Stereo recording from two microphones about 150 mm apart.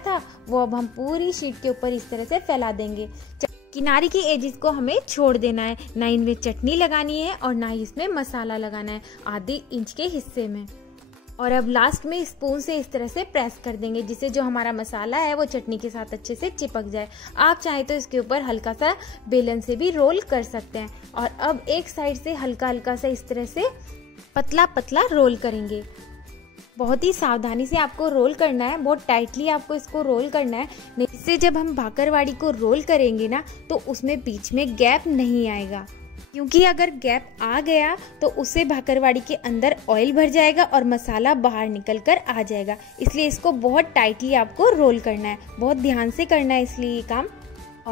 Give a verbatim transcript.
था वो अब हम पूरी शीट के ऊपर इस तरह से फैला देंगे। किनारे की एजेस को हमें छोड़ देना है, ना इनमें चटनी लगानी है और ना ही इसमें मसाला लगाना है आधी इंच के हिस्से में। और अब लास्ट में स्पून से इस तरह से प्रेस कर देंगे जिससे जो हमारा मसाला है वो चटनी के साथ अच्छे से चिपक जाए। आप चाहे तो इसके ऊपर हल्का सा बेलन से भी रोल कर सकते हैं। और अब एक साइड से हल्का हल्का सा इस तरह से पतला पतला रोल करेंगे। बहुत ही सावधानी से आपको रोल करना है, बहुत टाइटली आपको इसको रोल करना है, इससे जब हम भाकरवाड़ी को रोल करेंगे ना तो उसमें बीच में गैप नहीं आएगा, क्योंकि अगर गैप आ गया तो उससे भाकरवाड़ी के अंदर ऑयल भर जाएगा और मसाला बाहर निकल कर आ जाएगा। इसलिए इसको बहुत टाइटली आपको रोल करना है, बहुत ध्यान से करना है इसलिए ये काम।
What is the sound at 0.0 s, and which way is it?
A woman's voice, 30° left (ahead or behind).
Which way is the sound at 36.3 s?
90° left.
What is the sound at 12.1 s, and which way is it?
A woman's voice, 25° left (ahead or behind).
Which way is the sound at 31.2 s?
65° left (ahead or behind).